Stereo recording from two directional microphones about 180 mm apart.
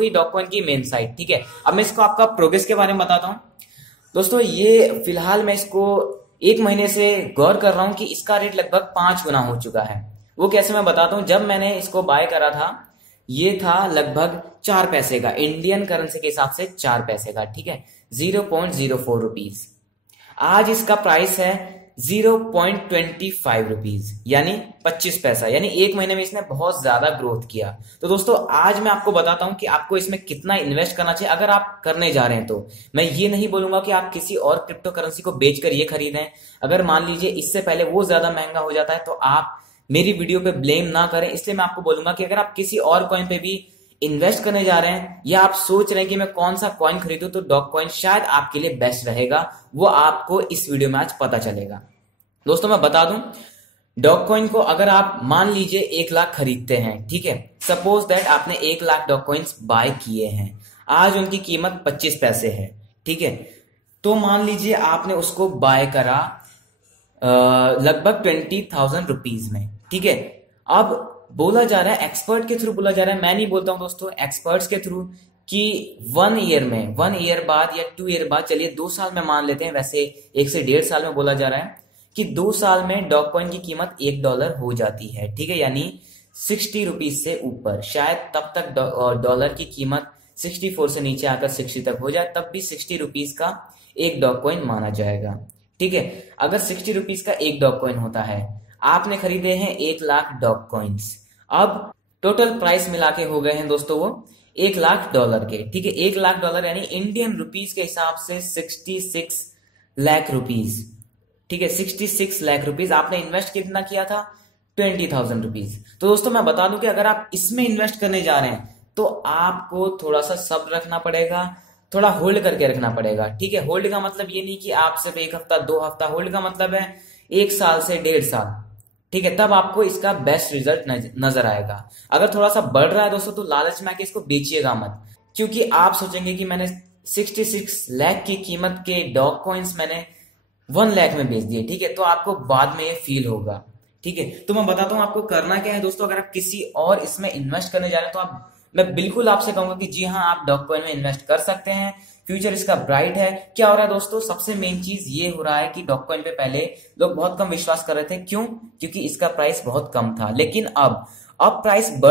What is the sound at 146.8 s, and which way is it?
A man's voice, 25° right (ahead or behind).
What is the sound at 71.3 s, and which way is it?
Speech, 30° right (ahead or behind).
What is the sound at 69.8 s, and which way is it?
Speech, 35° right (ahead or behind).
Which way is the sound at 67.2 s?
35° right (ahead or behind).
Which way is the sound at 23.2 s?
35° right (ahead or behind).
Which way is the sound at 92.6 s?
30° right (ahead or behind).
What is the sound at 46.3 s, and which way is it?
A man's voice, 25° right (ahead or behind).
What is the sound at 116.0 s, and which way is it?
Speech, 30° right (ahead or behind).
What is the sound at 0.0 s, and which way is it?
Speech, 30° right (ahead or behind).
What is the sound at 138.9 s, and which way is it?
A man's voice, 25° right (ahead or behind).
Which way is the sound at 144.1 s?
35° right (ahead or behind).